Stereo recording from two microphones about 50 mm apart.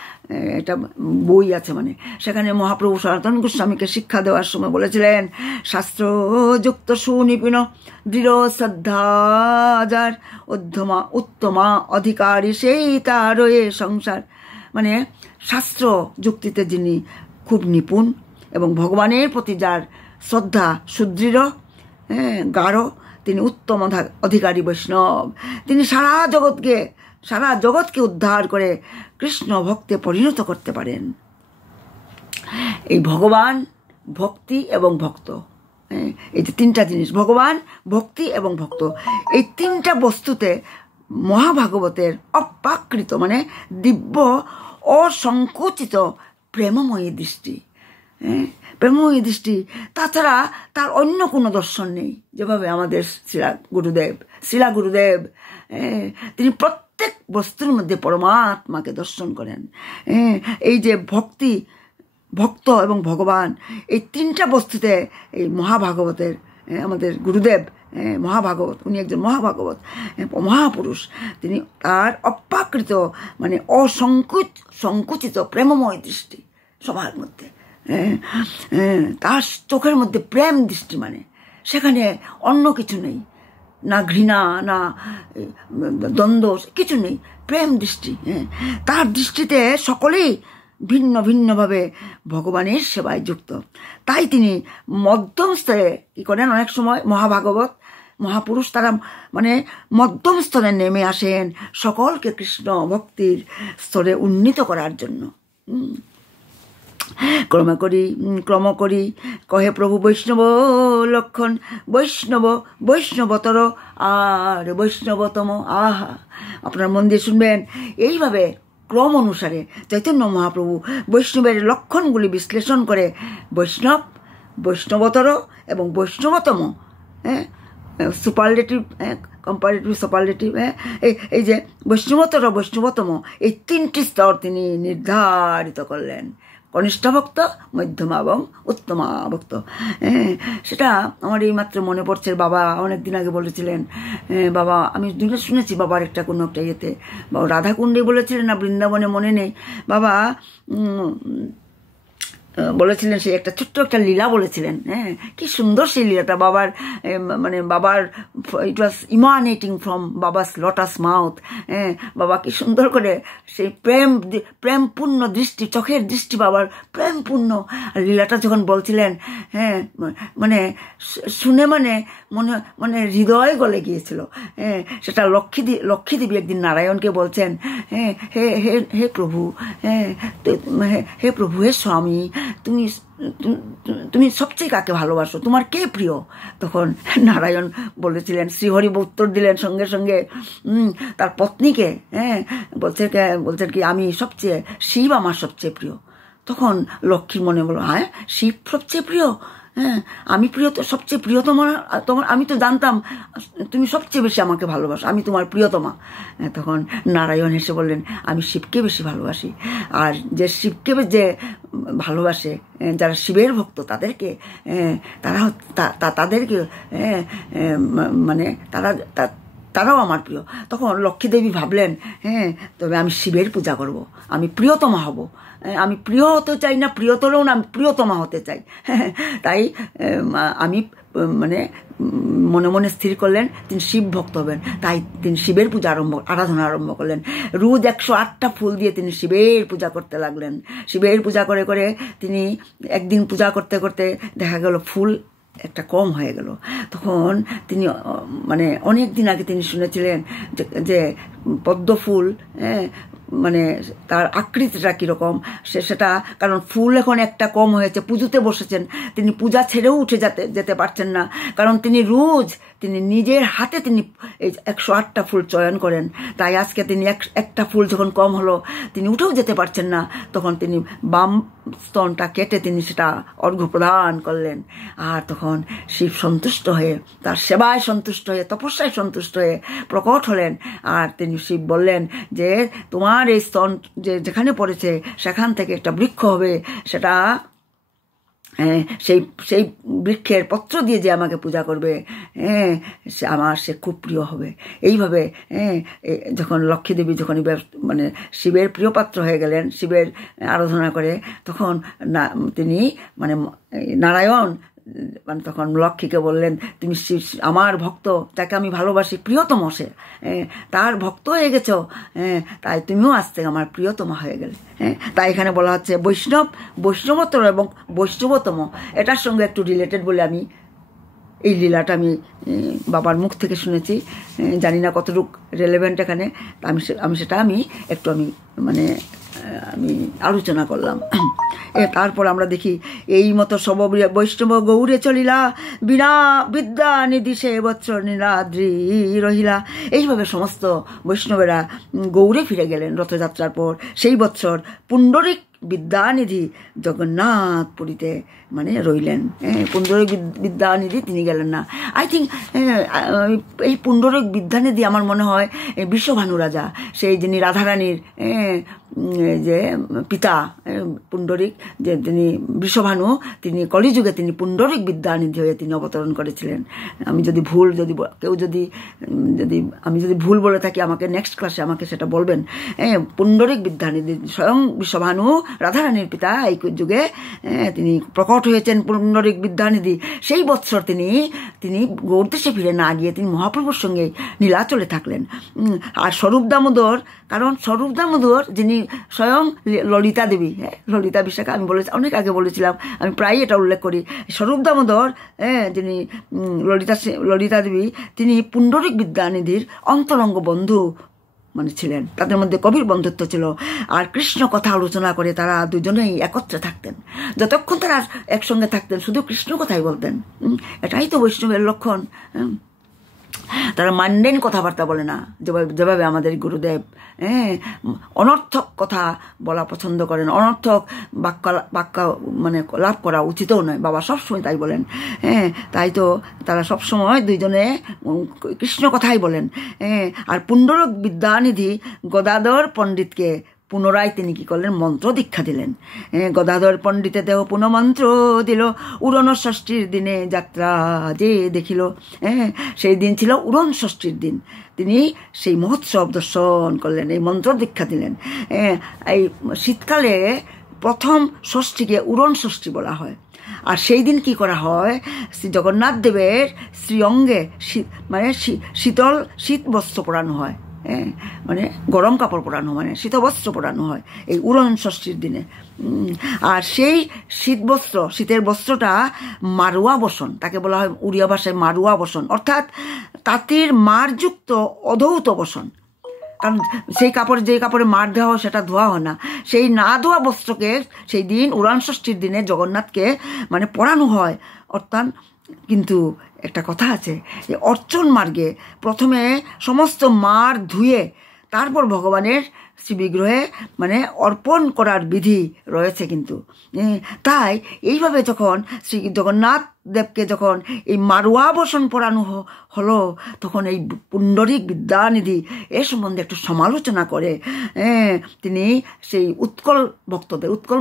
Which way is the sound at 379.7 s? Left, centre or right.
Right.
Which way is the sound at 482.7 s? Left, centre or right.
Right.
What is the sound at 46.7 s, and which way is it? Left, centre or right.
Speech, right.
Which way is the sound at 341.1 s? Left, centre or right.
Right.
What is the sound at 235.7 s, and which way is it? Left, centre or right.
Speech, right.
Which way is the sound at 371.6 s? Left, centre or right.
Right.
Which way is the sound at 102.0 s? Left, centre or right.
Right.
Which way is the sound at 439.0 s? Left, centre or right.
Right.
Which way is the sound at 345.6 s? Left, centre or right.
Right.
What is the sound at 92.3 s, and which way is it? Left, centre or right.
Speech, right.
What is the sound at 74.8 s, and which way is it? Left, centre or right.
Speech, right.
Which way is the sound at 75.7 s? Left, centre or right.
Right.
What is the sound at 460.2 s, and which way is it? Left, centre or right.
Speech, right.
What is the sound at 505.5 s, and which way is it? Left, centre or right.
Speech, right.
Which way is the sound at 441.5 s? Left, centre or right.
Centre.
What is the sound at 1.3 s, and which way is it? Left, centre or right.
Speech, right.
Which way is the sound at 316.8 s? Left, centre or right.
Right.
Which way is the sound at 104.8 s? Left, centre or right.
Right.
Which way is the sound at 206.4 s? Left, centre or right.
Right.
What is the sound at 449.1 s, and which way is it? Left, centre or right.
Speech, right.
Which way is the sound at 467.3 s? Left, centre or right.
Right.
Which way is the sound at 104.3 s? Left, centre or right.
Right.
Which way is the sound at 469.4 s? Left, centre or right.
Right.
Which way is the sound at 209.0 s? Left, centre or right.
Right.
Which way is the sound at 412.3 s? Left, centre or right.
Right.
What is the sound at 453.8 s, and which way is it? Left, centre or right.
Speech, right.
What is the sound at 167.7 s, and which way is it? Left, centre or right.
Speech, right.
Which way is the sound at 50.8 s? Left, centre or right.
Right.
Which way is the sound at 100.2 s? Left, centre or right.
Centre.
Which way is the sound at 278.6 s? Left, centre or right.
Right.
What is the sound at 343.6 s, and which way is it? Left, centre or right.
Speech, centre.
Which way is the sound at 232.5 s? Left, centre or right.
Right.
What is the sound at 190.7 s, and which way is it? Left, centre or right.
Speech, right.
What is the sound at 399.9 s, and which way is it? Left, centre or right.
Speech, right.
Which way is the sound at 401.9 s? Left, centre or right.
Centre.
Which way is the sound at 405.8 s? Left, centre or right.
Right.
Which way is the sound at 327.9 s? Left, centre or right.
Right.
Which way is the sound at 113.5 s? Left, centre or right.
Right.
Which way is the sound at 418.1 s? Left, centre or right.
Right.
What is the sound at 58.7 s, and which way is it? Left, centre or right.
Speech, centre.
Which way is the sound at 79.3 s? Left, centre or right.
Right.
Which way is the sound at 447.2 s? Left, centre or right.
Right.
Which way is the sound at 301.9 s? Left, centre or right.
Right.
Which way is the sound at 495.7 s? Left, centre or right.
Right.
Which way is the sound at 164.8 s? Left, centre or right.
Right.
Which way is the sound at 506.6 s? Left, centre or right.
Centre.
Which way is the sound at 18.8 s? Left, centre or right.
Right.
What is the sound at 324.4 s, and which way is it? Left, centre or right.
Speech, right.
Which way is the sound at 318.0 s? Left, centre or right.
Right.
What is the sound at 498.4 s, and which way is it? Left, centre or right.
A woman's voice, centre.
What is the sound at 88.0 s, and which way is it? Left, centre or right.
Speech, centre.